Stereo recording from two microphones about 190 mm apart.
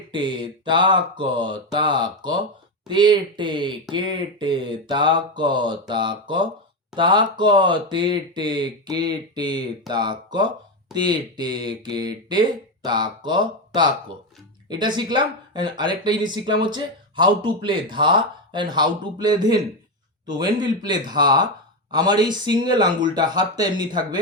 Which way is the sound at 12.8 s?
25° right (ahead or behind).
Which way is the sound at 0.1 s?
25° right (ahead or behind).